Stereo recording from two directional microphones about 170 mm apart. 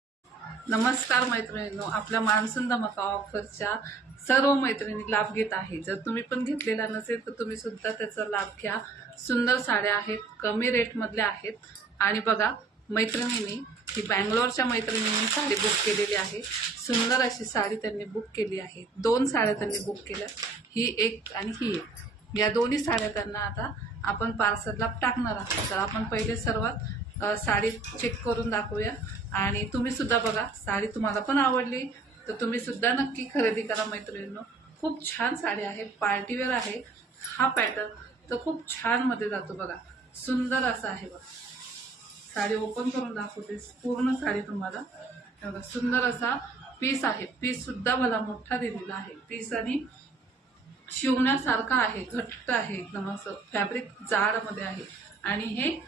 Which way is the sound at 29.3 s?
15° left (ahead or behind).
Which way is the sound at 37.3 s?
10° left (ahead or behind).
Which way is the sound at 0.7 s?
15° left (ahead or behind).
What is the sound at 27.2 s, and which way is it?
A woman's voice, 15° left (ahead or behind).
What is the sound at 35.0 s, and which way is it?
A woman's voice, 10° left (ahead or behind).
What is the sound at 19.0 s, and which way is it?
A woman's voice, 20° left (ahead or behind).